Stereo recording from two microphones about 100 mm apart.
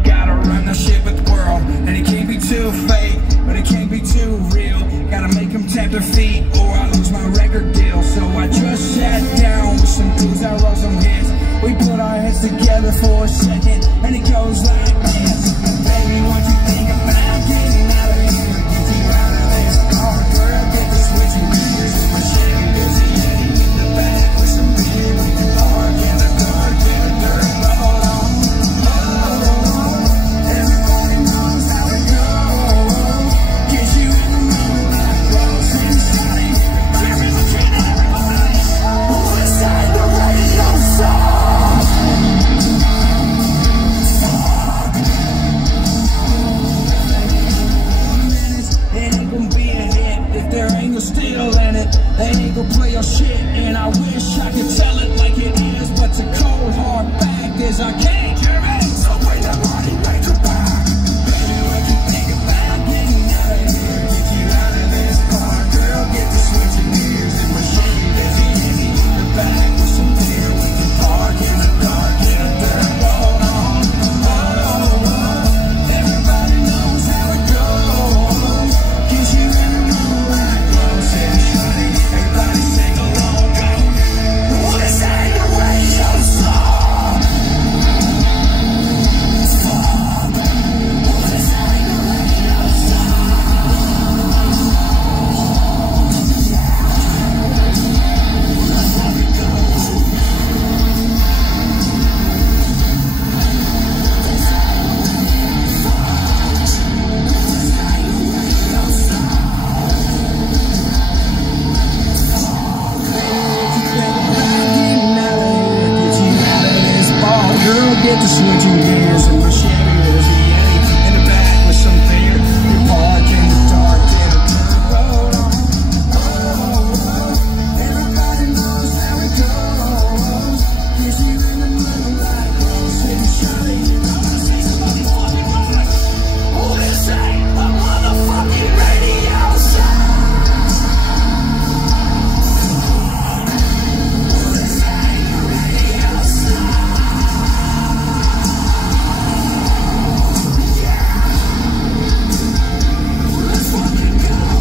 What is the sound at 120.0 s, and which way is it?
Music, 50° right (ahead or behind).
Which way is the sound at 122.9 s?
55° right (ahead or behind).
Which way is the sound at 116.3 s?
50° right (ahead or behind).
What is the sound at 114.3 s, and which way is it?
Music, 50° right (ahead or behind).